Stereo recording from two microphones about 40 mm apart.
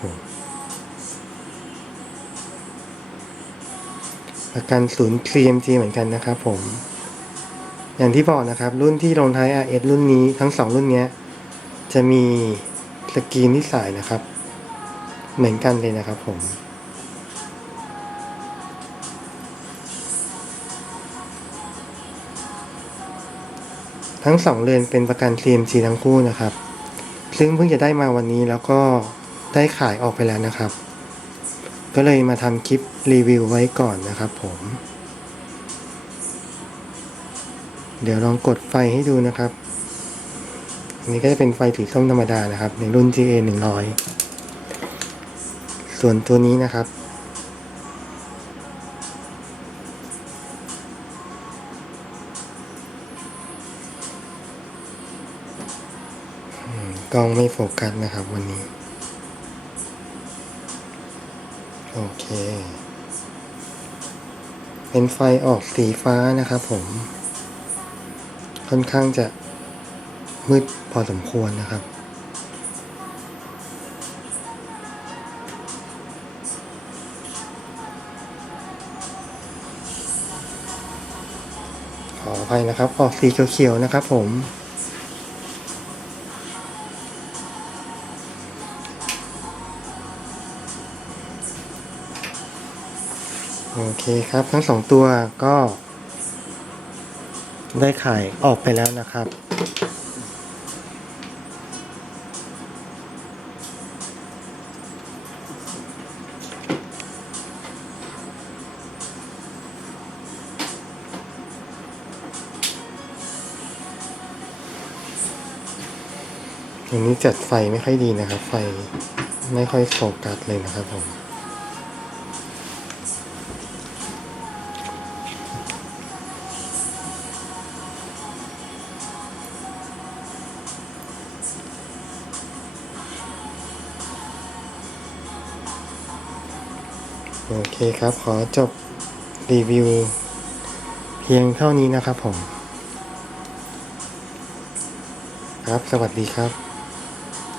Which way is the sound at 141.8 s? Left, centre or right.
Centre.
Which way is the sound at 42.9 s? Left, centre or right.
Right.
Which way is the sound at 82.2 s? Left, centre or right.
Centre.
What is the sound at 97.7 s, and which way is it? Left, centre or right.
Speech, right.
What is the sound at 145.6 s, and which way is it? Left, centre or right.
Speech, centre.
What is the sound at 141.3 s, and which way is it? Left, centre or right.
Speech, right.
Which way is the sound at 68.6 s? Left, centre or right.
Centre.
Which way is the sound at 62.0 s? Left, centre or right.
Centre.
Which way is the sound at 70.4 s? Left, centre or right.
Centre.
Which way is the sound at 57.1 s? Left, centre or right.
Centre.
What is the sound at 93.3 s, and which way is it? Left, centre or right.
Speech, centre.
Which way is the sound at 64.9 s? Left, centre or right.
Centre.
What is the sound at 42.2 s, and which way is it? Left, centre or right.
Speech, centre.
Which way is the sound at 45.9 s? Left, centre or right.
Centre.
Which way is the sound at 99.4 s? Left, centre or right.
Centre.